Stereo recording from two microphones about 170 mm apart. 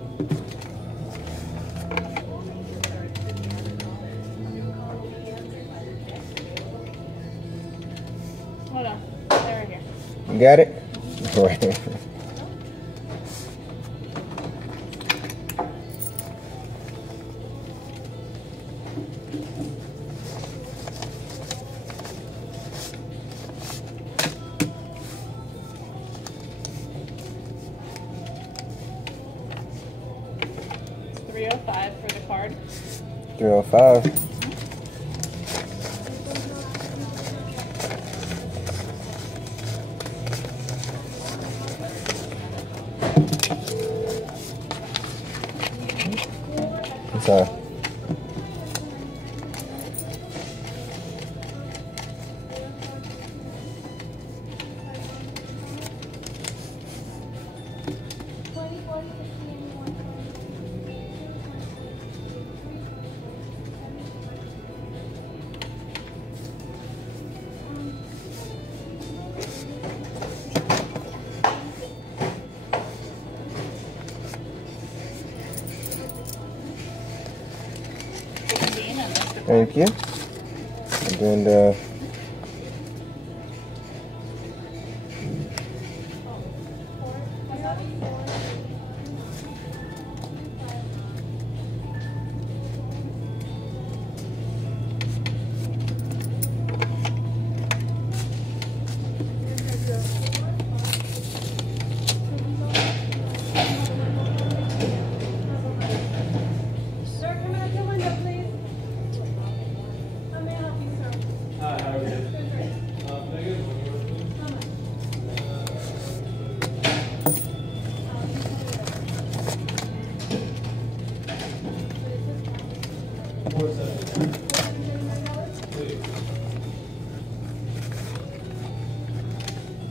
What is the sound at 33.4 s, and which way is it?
Speech, 10° right (ahead or behind).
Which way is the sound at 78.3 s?
35° left (ahead or behind).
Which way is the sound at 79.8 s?
30° left (ahead or behind).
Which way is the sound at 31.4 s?
35° left (ahead or behind).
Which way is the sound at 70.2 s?
40° left (ahead or behind).